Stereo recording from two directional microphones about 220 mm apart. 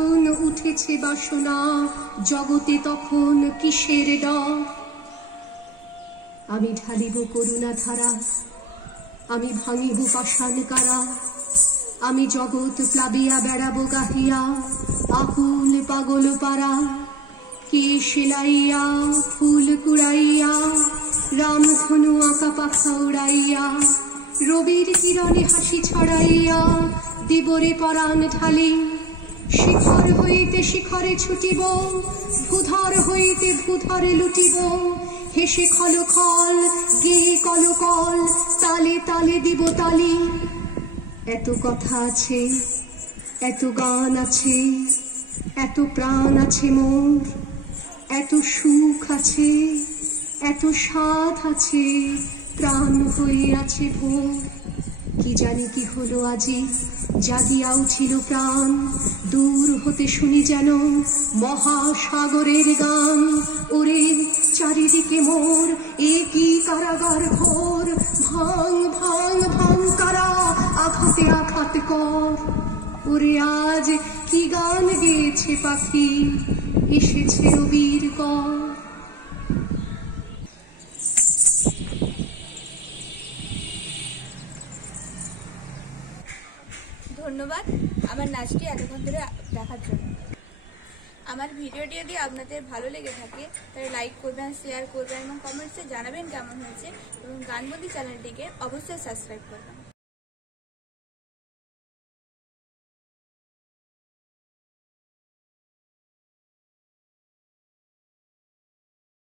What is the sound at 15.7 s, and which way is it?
Music, 15° left (ahead or behind).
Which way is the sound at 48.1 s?
15° left (ahead or behind).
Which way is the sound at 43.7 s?
15° left (ahead or behind).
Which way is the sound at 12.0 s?
15° left (ahead or behind).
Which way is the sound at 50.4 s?
15° left (ahead or behind).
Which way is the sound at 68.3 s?
15° left (ahead or behind).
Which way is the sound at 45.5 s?
15° left (ahead or behind).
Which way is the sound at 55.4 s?
15° left (ahead or behind).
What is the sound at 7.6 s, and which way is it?
Music, 15° left (ahead or behind).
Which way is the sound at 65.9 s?
15° left (ahead or behind).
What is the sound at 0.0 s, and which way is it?
Music, 15° left (ahead or behind).